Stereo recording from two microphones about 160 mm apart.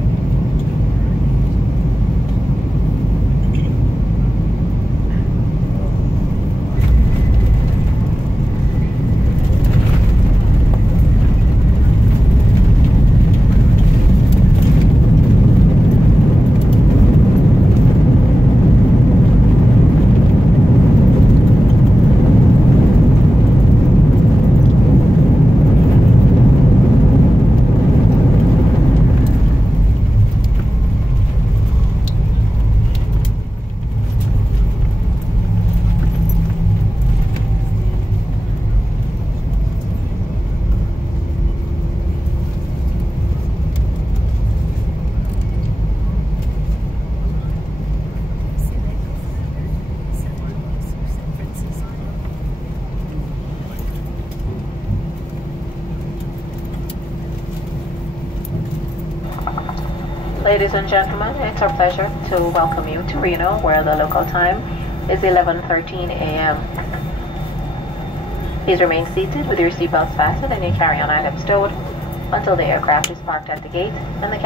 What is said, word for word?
Ladies and gentlemen, it's our pleasure to welcome you to Reno, where the local time is eleven thirteen a m Please remain seated with your seatbelts fastened and your carry-on items stowed until the aircraft is parked at the gate and the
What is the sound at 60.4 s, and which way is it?
A woman's voice, 35° left (ahead or behind).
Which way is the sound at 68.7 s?
35° left (ahead or behind).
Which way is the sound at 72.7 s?
35° left (ahead or behind).